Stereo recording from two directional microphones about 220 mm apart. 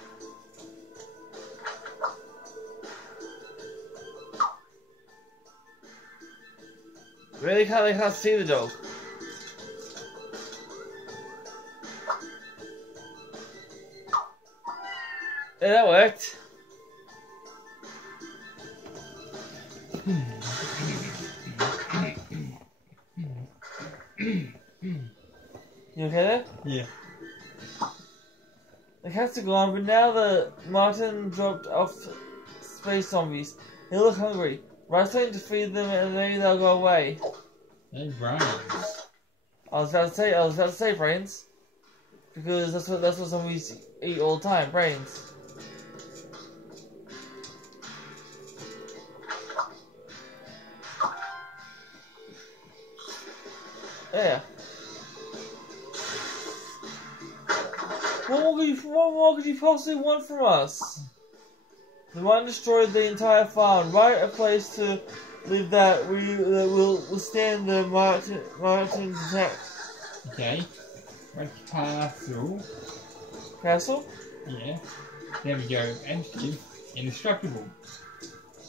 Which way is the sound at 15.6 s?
5° left (ahead or behind).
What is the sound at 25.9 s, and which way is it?
Music, 15° left (ahead or behind).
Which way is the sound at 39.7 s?
15° left (ahead or behind).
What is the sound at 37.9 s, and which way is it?
Speech, 40° left (ahead or behind).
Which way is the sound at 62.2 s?
15° left (ahead or behind).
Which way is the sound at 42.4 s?
15° left (ahead or behind).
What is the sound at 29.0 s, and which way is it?
Speech, 15° left (ahead or behind).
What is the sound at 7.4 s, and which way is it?
A man's voice, 5° left (ahead or behind).